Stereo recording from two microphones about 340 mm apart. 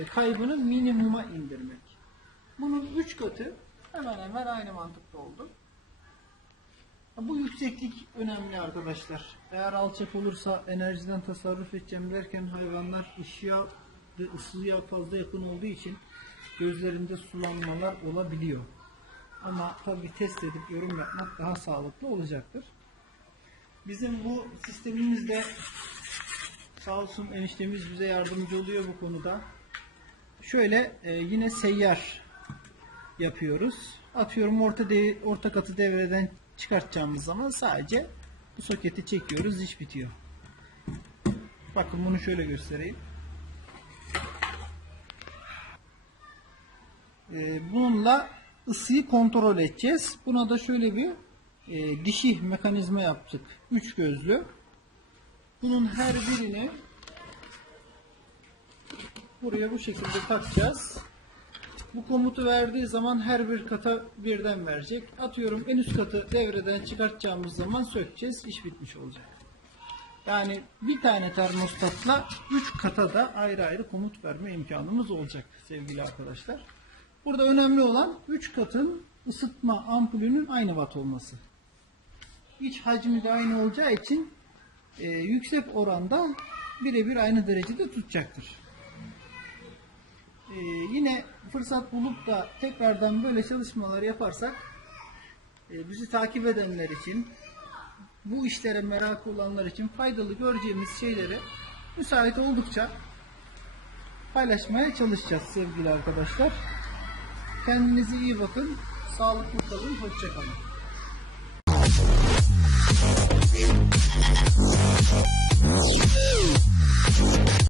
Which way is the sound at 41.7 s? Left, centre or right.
Right.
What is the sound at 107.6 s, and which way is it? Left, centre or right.
Speech, right.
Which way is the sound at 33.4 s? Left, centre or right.
Right.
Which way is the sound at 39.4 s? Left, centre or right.
Right.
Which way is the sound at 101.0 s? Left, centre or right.
Right.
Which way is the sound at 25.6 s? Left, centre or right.
Centre.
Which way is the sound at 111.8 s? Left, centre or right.
Centre.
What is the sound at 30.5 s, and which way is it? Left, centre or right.
Speech, right.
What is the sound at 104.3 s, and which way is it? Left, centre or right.
Speech, right.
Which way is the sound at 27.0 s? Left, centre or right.
Right.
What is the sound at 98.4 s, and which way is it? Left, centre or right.
Speech, right.